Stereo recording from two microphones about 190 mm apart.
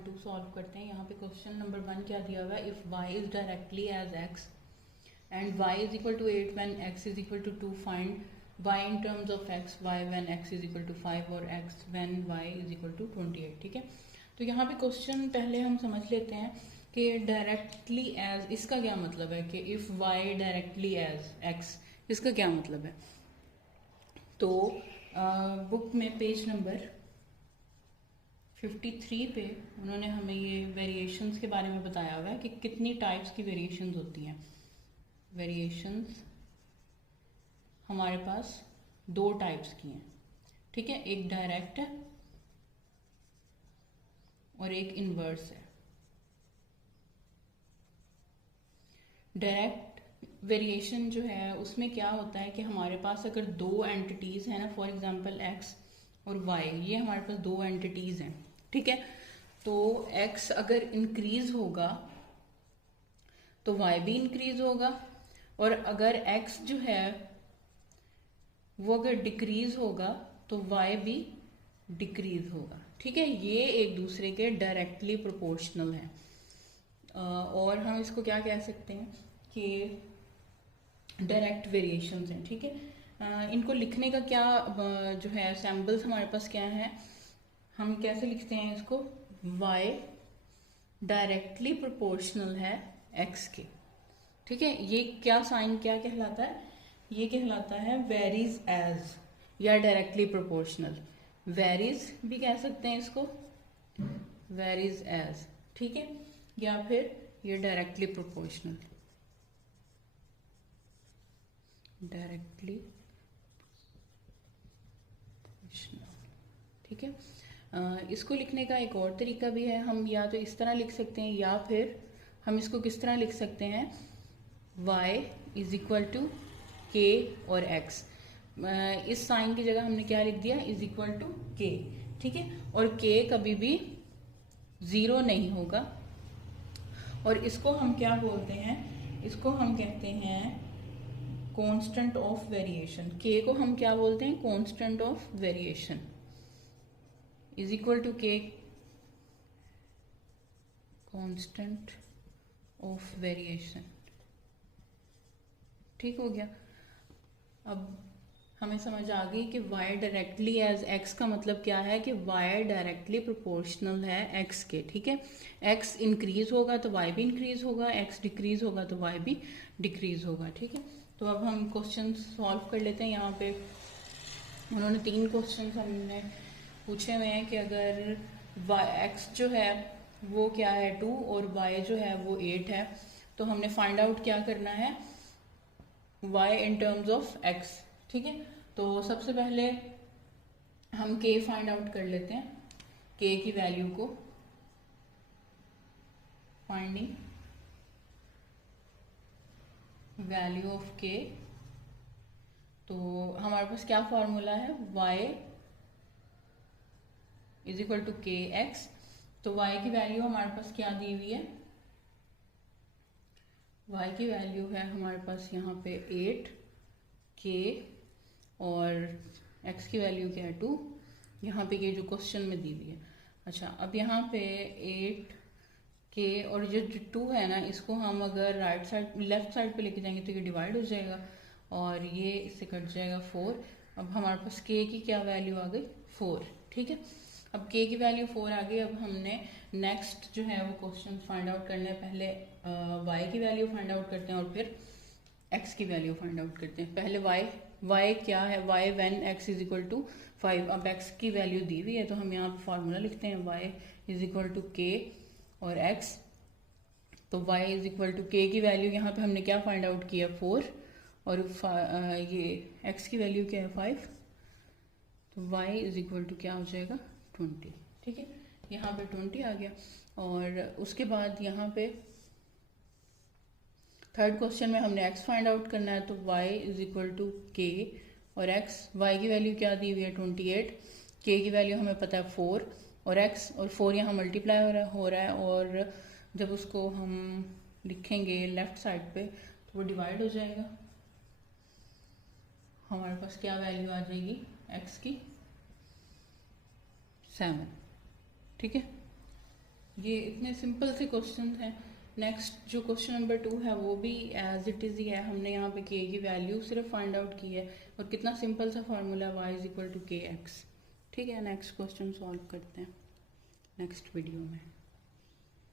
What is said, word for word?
To solve करते हैं। यहाँ पे क्वेश्चन नंबर वन क्या दिया हुआ है, if Y is directly as x and Y is equal to at when x is equal to to, find Y in terms of x, why when x is equal to five और x when Y is equal to twenty eight. ठीक है, तो यहाँ पे question पहले हम समझ लेते हैं कि डायरेक्टली एज इसका क्या मतलब है, कि if Y directly as x इसका क्या मतलब है। तो बुक में पेज नंबर तिरेपन पे उन्होंने हमें ये वेरिएशंस के बारे में बताया हुआ है कि कितनी टाइप्स की वेरिएशंस होती हैं। वेरिएशंस हमारे पास दो टाइप्स की हैं, ठीक है, एक डायरेक्ट है और एक इन्वर्स है। डायरेक्ट वेरिएशन जो है उसमें क्या होता है कि हमारे पास अगर दो एंटिटीज़ हैं ना, फॉर एग्जांपल एक्स और वाई, ये हमारे पास दो एंटिटीज़ हैं, ठीक है, तो एक्स अगर इंक्रीज होगा तो वाई भी इंक्रीज होगा, और अगर एक्स जो है वो अगर डिक्रीज होगा तो वाई भी डिक्रीज होगा। ठीक है, ये एक दूसरे के डायरेक्टली प्रोपोर्शनल है। और हम इसको क्या कह सकते हैं कि डायरेक्ट वेरिएशंस हैं। ठीक है, इनको लिखने का क्या जो है सैम्बल्स हमारे पास क्या है, हम कैसे लिखते हैं इसको, y डायरेक्टली प्रोपोर्शनल है x के। ठीक है, ये क्या साइन क्या कहलाता है, ये कहलाता है वेरीज एज या डायरेक्टली प्रोपोर्शनल। वेरीज भी कह सकते हैं इसको, वेरीज एज, ठीक है, या फिर ये डायरेक्टली प्रोपोर्शनल, डायरेक्टली प्रोपोर्शनल। ठीक है, आ, इसको लिखने का एक और तरीका भी है, हम या तो इस तरह लिख सकते हैं या फिर हम इसको किस तरह लिख सकते हैं, y इज इक्वल टू के और x, इस साइन की जगह हमने क्या लिख दिया, इज इक्वल टू के। ठीक है, और k कभी भी जीरो नहीं होगा, और इसको हम क्या बोलते हैं, इसको हम कहते हैं कांस्टेंट ऑफ वेरिएशन। k को हम क्या बोलते हैं, constant of variation is equal to के, कांस्टेंट ऑफ वेरिएशन। ठीक हो गया। अब हमें समझ आ गई कि y डायरेक्टली एज x का मतलब क्या है, कि y डायरेक्टली प्रोपोर्शनल है x के। ठीक है, x इंक्रीज होगा तो y भी इंक्रीज होगा, x डिक्रीज होगा तो y भी डिक्रीज होगा। ठीक है, तो अब हम क्वेश्चन सॉल्व कर लेते हैं। यहाँ पे उन्होंने तीन क्वेश्चन हमने पूछे हुए हैं कि अगर एक्स जो है वो क्या है टू और वाई जो है वो एट है, तो हमने फाइंड आउट क्या करना है, Y in terms of x. ठीक है, तो सबसे पहले हम के फाइंड आउट कर लेते हैं, के की वैल्यू को फाइंडिंग वैल्यू ऑफ के। तो हमारे पास क्या फॉर्मूला है, y इज इक्वल टू के एक्स। तो y की वैल्यू हमारे पास क्या दी हुई है, y की वैल्यू है हमारे पास यहाँ पे एट के और x की वैल्यू क्या है टू, यहाँ पे ये जो क्वेश्चन में दी हुई है। अच्छा, अब यहाँ पे एट के और जो टू है ना, इसको हम अगर राइट साइड लेफ्ट साइड पे लेके जाएंगे तो ये डिवाइड हो जाएगा और ये इससे कट जाएगा फोर। अब हमारे पास के की क्या वैल्यू आ गई, फोर। ठीक है, अब के की वैल्यू फोर आ गई। अब हमने नेक्स्ट जो है वो क्वेश्चन फाइंड आउट करने हैं। पहले वाई की वैल्यू फाइंड आउट करते हैं और फिर एक्स की वैल्यू फाइंड आउट करते हैं। पहले वाई वाई क्या है, why when x is equal to five. अब एक्स की वैल्यू दी हुई है तो हम यहाँ पे फार्मूला लिखते हैं, वाई इज इक्वल टू के और एक्स। तो y इज इक्वल टू के की वैल्यू यहाँ पे हमने क्या फाइंड आउट किया, फोर, और ये x की वैल्यू क्या है, फाइव। तो y इज इक्वल टू क्या हो जाएगा, ट्वेंटी। ठीक है, यहाँ पे ट्वेंटी आ गया। और उसके बाद यहाँ पे थर्ड क्वेश्चन में हमने x फाइंड आउट करना है। तो y इज इक्वल टू के और x, y की वैल्यू क्या दी हुई है, ट्वेंटी एट, k की वैल्यू हमें पता है फोर और x, और फोर यहाँ मल्टीप्लाई हो रहा हो रहा है और जब उसको हम लिखेंगे लेफ्ट साइड पे तो वो डिवाइड हो जाएगा। हमारे पास क्या वैल्यू आ जाएगी x की, सेवन। ठीक है, ये इतने सिंपल से क्वेश्चन हैं। नेक्स्ट जो क्वेश्चन नंबर टू है वो भी एज इट इज़ ही है। हमने यहाँ पे k की वैल्यू सिर्फ फाइंड आउट की है और कितना सिंपल सा फॉर्मूला है, y इज इक्वल टू के एक्स। ठीक है, नेक्स्ट क्वेश्चन सॉल्व करते हैं नेक्स्ट वीडियो में।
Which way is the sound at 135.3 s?
50° right (ahead or behind).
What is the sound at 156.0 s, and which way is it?
A woman's voice, 55° right (ahead or behind).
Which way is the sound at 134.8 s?
55° right (ahead or behind).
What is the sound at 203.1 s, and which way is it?
A woman's voice, 55° right (ahead or behind).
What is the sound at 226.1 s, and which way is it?
A woman's voice, 55° right (ahead or behind).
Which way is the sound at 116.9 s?
55° right (ahead or behind).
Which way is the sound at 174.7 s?
50° right (ahead or behind).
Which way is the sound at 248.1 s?
55° right (ahead or behind).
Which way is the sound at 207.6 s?
55° right (ahead or behind).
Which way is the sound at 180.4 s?
55° right (ahead or behind).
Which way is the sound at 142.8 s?
60° right (ahead or behind).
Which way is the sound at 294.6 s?
20° right (ahead or behind).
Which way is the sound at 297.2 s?
55° right (ahead or behind).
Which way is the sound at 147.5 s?
55° right (ahead or behind).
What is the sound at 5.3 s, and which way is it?
Speech, 50° right (ahead or behind).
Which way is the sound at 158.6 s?
60° right (ahead or behind).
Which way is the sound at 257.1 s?
50° right (ahead or behind).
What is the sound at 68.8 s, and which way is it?
A woman's voice, 55° right (ahead or behind).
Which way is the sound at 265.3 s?
50° right (ahead or behind).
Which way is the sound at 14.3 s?
55° right (ahead or behind).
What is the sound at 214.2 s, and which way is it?
A woman's voice, 55° right (ahead or behind).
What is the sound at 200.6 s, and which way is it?
A woman's voice, 55° right (ahead or behind).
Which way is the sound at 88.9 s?
60° right (ahead or behind).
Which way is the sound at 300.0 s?
55° right (ahead or behind).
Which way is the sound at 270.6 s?
50° right (ahead or behind).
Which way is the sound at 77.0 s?
60° right (ahead or behind).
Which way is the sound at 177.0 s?
55° right (ahead or behind).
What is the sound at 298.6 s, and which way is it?
A woman's voice, 50° right (ahead or behind).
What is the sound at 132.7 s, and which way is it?
A woman's voice, 60° right (ahead or behind).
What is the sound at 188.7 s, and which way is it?
A woman's voice, 55° right (ahead or behind).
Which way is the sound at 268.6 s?
55° right (ahead or behind).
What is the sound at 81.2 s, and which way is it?
A woman's voice, 60° right (ahead or behind).